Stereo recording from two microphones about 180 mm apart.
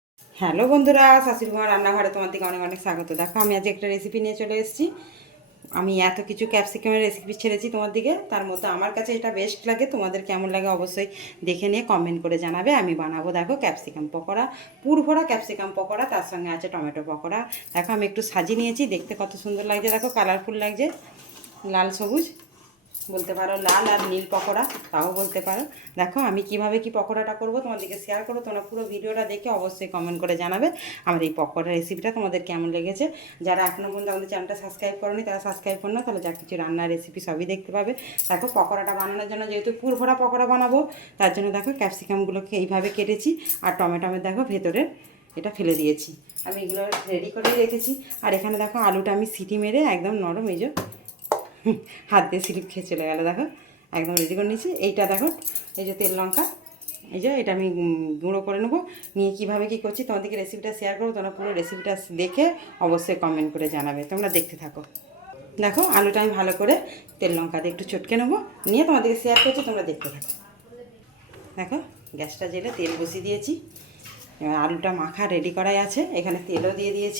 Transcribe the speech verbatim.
Hello বন্ধুরা, শাশুড়ি মা রান্নাঘরে তোমাদেরকে অনেক অনেক স্বাগত। দেখো আমি আজ একটা রেসিপি নিয়ে চলে এসেছি। আমি এত কিছু ক্যাপসিকামের রেসিপি ছেড়েছি তোমার দিকে, তার মধ্যে আমার কাছে এটা বেস্ট লাগে। তোমাদের কেমন লাগে অবশ্যই দেখে নিয়ে কমেন্ট করে জানাবে। আমি বানাবো দেখো ক্যাপসিকাম পকোড়া, পুরভরা ক্যাপসিকাম পকোড়া, তার সঙ্গে আছে টমেটো পকোড়া। দেখো আমি একটু সাজিয়ে নিয়েছি, দেখতে কত সুন্দর লাগছে। দেখো কালারফুল লাগছে, লাল সবুজ বলতে পারো, লাল আর নীল পকোড়া তাও বলতে পারো। দেখো আমি কিভাবে কি পকোড়াটা করবো তোমাদেরকে শেয়ার করবো। তোমরা পুরো ভিডিওটা দেখে অবশ্যই কমেন্ট করে জানাবে আমার এই পকোড়া রেসিপিটা তোমাদের কেমন লেগেছে। যারা এখনও পর্যন্ত আমাদের চ্যানেলটা সাবস্ক্রাইব করোনি তারা সাবস্ক্রাইব করো না, তাহলে যা কিছু রান্নার রেসিপি সবই দেখতে পাবে। দেখো পকোড়াটা বানানোর জন্য যেহেতু পুরভরা পকোড়া বানাবো, তার জন্য দেখো ক্যাপসিকামগুলোকে এইভাবে কেটেছি আর টমেটোমের দেখো ভেতরের এটা ফেলে দিয়েছি। আমি এগুলো রেডি করেই রেখেছি। আর এখানে দেখো আলুটা আমি সিটি মেরে একদম নরম, এই যে হাত দিয়ে স্লিপ খেয়ে চলে গেলো, দেখো একদম রেডি করে নিয়েছি। এইটা দেখো এই যে তেল লঙ্কা, এই যে এটা আমি গুঁড়ো করে নেবো। নিয়ে কীভাবে কী করছি তোমাদেরকে রেসিপিটা শেয়ার করবো। তোমরা পুরো রেসিপিটা দেখে অবশ্যই কমেন্ট করে জানাবে। তোমরা দেখতে থাকো। দেখো আলুটা আমি ভালো করে তেল লঙ্কা দিয়ে একটু চটকে নেবো, নিয়ে তোমাদেরকে শেয়ার করছি, তোমরা দেখতে থাকো। দেখো গ্যাসটা জেলে তেল বসিয়ে দিয়েছি, এবার আলুটা মাখা রেডি করাই আছে। এখানে তেলও দিয়ে দিয়েছি।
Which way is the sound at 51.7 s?
50° right (ahead or behind).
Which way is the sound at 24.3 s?
45° right (ahead or behind).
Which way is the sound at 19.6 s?
45° right (ahead or behind).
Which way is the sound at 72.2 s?
55° right (ahead or behind).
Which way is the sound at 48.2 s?
50° right (ahead or behind).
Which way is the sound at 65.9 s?
55° right (ahead or behind).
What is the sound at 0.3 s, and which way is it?
A woman's voice, 30° right (ahead or behind).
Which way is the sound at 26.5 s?
55° right (ahead or behind).